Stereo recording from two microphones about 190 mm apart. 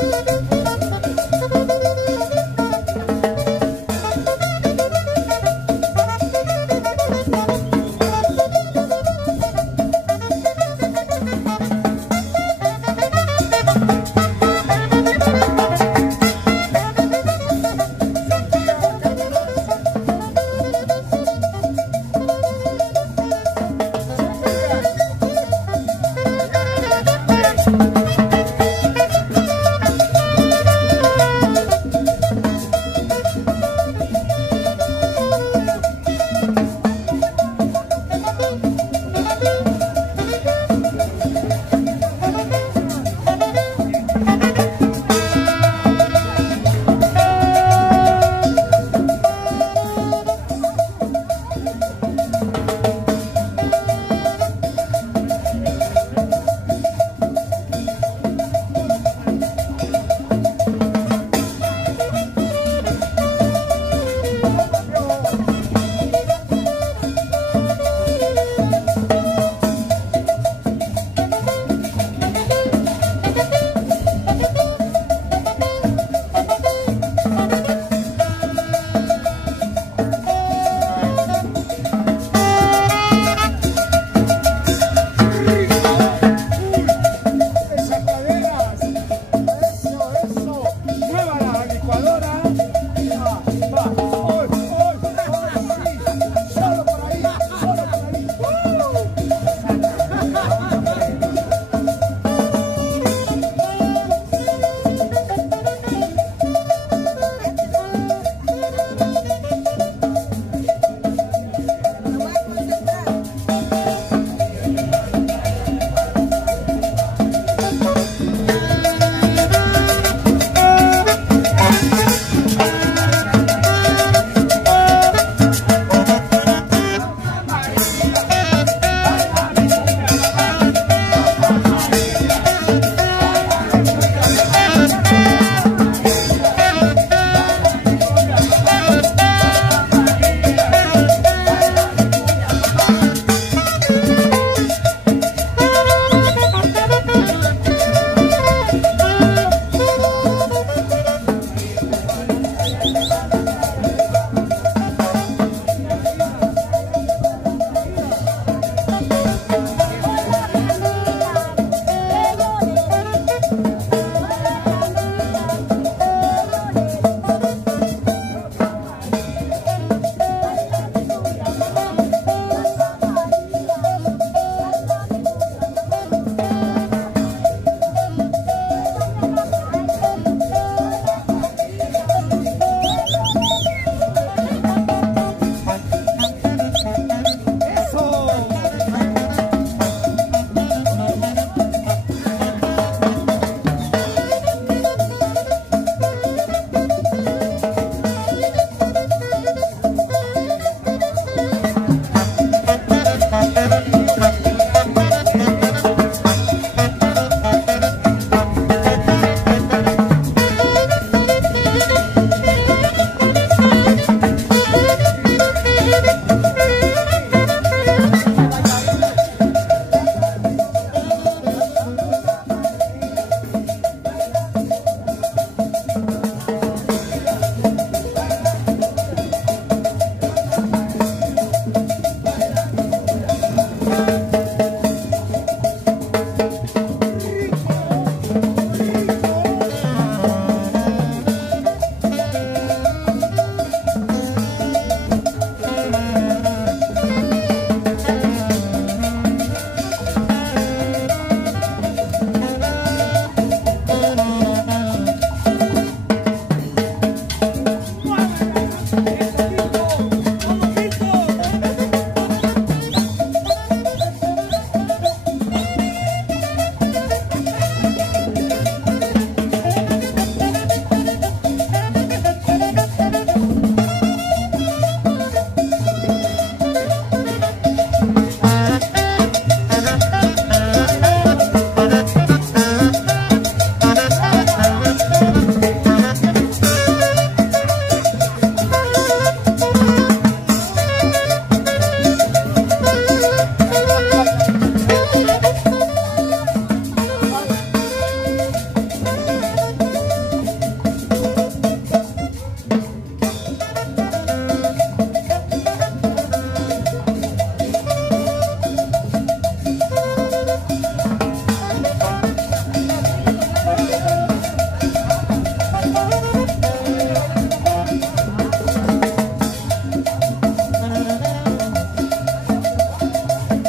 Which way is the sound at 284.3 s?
15° right (ahead or behind).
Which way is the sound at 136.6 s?
5° right (ahead or behind).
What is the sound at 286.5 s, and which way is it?
Music, 20° right (ahead or behind).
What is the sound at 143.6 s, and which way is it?
Music, 15° left (ahead or behind).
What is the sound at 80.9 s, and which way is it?
Music, 10° left (ahead or behind).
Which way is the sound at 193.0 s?
5° left (ahead or behind).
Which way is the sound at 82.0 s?
20° right (ahead or behind).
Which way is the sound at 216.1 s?
Centre (ahead or behind).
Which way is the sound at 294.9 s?
25° left (ahead or behind).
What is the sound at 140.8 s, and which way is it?
Music, 15° left (ahead or behind).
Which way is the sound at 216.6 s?
15° left (ahead or behind).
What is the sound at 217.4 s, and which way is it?
Music, 5° left (ahead or behind).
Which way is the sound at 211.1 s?
25° left (ahead or behind).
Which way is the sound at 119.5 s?
15° left (ahead or behind).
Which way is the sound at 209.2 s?
5° left (ahead or behind).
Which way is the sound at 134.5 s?
5° right (ahead or behind).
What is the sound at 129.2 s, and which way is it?
Music, 10° right (ahead or behind).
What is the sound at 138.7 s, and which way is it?
Salsa music, 5° right (ahead or behind).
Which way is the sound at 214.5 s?
25° left (ahead or behind).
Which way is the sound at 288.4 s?
20° right (ahead or behind).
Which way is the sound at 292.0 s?
15° right (ahead or behind).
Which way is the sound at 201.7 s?
15° right (ahead or behind).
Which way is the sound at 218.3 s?
15° right (ahead or behind).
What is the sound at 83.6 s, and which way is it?
Music, 15° right (ahead or behind).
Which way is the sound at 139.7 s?
15° right (ahead or behind).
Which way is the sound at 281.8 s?
5° right (ahead or behind).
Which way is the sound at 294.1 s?
Centre (ahead or behind).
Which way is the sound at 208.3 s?
10° right (ahead or behind).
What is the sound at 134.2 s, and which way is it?
Music, 20° right (ahead or behind).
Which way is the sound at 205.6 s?
20° right (ahead or behind).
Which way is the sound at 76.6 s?
25° left (ahead or behind).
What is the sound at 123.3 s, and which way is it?
Music, centre (ahead or behind).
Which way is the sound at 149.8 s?
20° left (ahead or behind).